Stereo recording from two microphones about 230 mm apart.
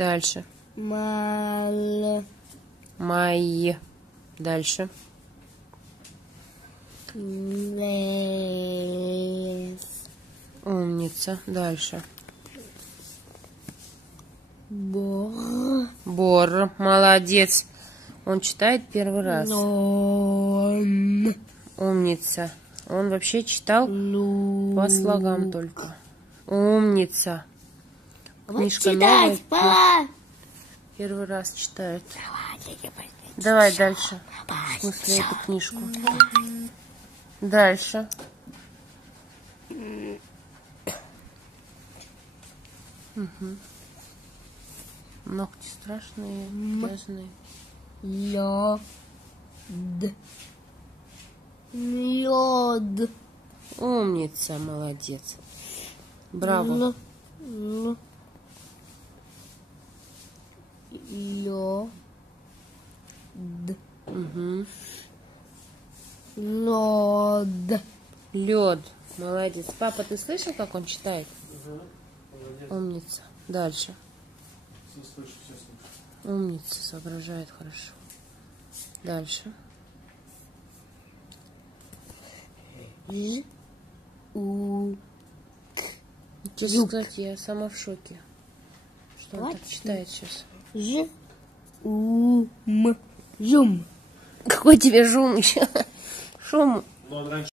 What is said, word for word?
Дальше. Мал. Май. Дальше. Лес. Умница. Дальше. Бор. Бор. Молодец. Он читает первый раз. Лон. Умница. Он вообще читал Лу. По слогам только. Умница. Книжка новая. Первый раз читает. Давай дальше. В смысле эту книжку. Дальше. Угу. Ногти страшные, грязные. Лед. Лед. Умница, молодец. Браво. Лед. Угу. Лед. Лед. Молодец. Папа, ты слышал, как он читает? Угу. Умница. Дальше. Все слышу, все слышу. Умница, соображает хорошо. Дальше. И у. Честно сказать, я сама в шоке. Что он так читает сейчас? Ж у м жум. Какой тебе жум еще? Шум.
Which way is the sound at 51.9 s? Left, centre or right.
Centre.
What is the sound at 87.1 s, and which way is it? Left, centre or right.
Speech, centre.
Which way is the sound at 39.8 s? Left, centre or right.
Left.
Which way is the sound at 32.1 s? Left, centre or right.
Left.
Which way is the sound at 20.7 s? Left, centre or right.
Left.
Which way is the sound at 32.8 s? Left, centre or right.
Left.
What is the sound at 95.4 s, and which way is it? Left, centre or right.
Speech, centre.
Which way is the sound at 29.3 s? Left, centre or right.
Left.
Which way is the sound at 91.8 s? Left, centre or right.
Left.